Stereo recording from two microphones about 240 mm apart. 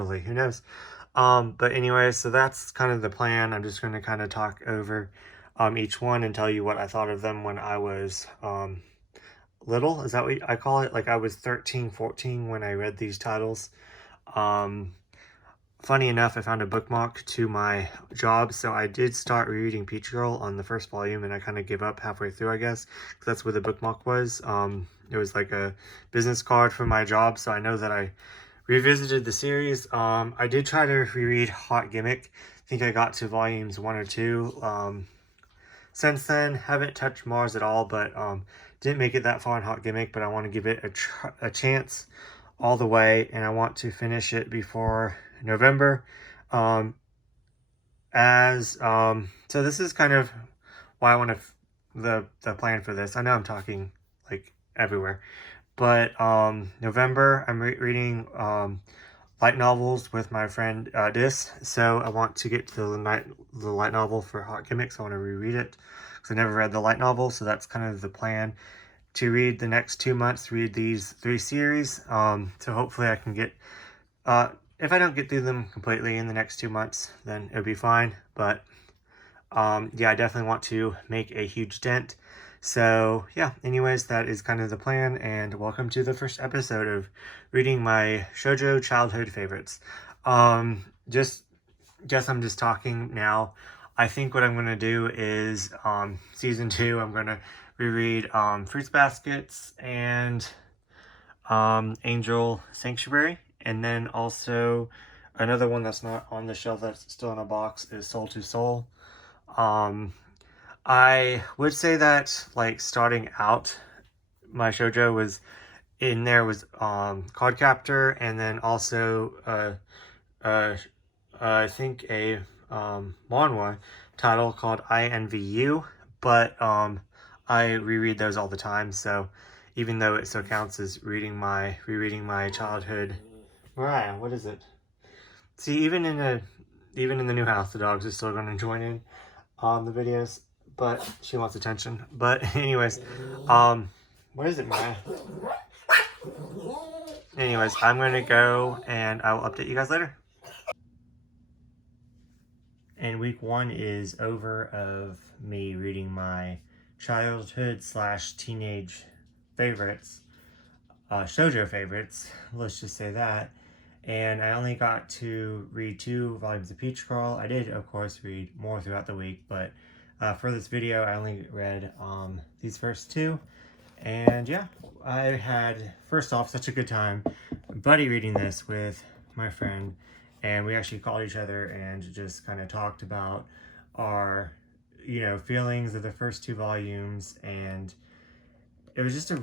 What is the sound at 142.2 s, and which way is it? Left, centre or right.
Speech, centre.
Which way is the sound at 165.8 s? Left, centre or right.
Left.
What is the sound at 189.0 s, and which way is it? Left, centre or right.
Speech, left.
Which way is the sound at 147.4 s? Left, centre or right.
Centre.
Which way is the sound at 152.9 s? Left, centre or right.
Centre.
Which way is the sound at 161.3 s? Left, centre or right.
Centre.